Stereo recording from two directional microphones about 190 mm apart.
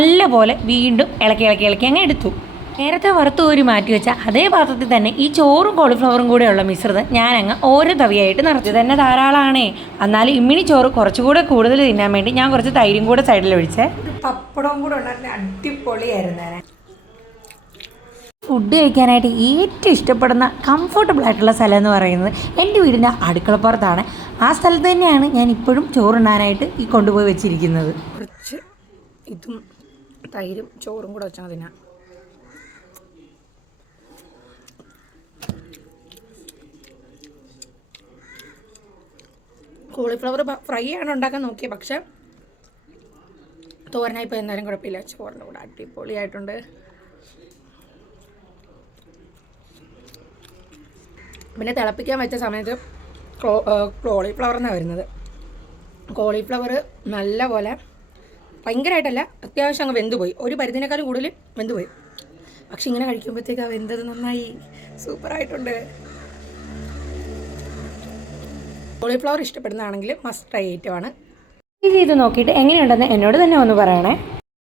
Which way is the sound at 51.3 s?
10° left (ahead or behind).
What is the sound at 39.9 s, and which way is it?
A woman's voice, 10° left (ahead or behind).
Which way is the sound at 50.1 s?
5° left (ahead or behind).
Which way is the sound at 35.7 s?
10° left (ahead or behind).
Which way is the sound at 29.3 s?
5° left (ahead or behind).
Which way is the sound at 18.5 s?
20° right (ahead or behind).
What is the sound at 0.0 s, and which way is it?
A woman's voice, 10° right (ahead or behind).